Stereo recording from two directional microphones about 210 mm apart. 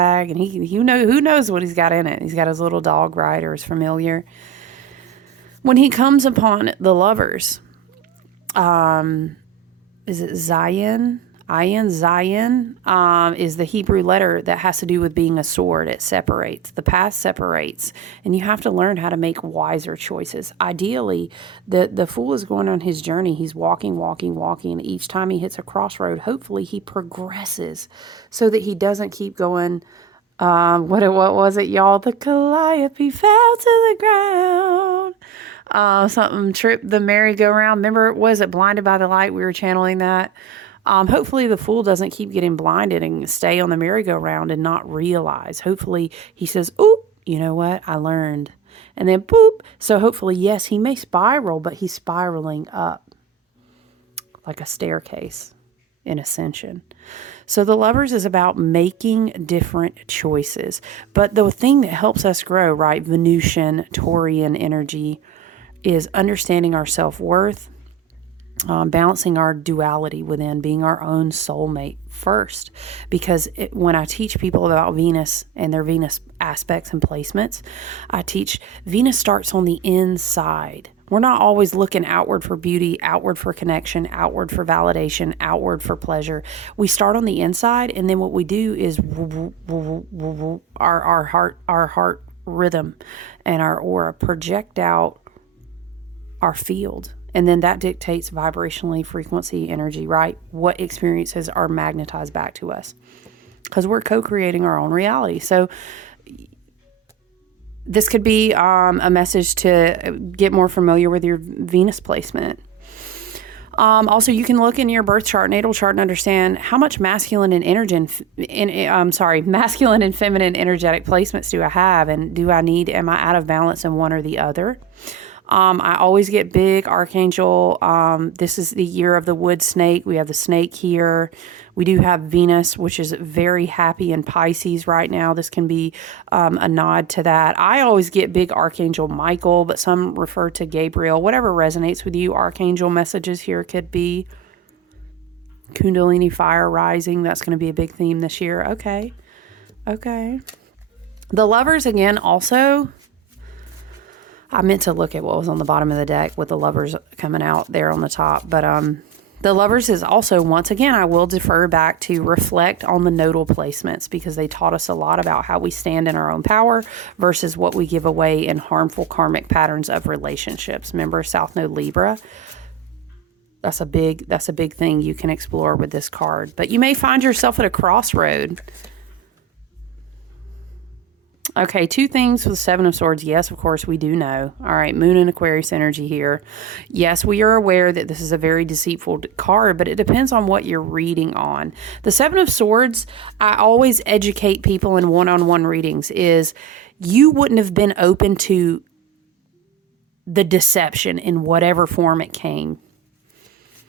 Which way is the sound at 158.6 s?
40° right (ahead or behind).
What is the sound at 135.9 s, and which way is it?
Speech, 35° right (ahead or behind).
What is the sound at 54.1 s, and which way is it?
Speech, 30° right (ahead or behind).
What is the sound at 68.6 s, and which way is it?
Speech, 35° right (ahead or behind).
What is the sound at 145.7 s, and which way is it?
Speech, 45° right (ahead or behind).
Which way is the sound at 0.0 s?
30° right (ahead or behind).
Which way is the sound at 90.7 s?
35° right (ahead or behind).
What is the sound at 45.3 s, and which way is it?
Speech, 35° right (ahead or behind).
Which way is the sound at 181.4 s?
35° right (ahead or behind).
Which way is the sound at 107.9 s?
40° right (ahead or behind).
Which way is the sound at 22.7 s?
25° right (ahead or behind).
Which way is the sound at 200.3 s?
35° right (ahead or behind).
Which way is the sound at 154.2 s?
40° right (ahead or behind).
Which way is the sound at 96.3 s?
40° right (ahead or behind).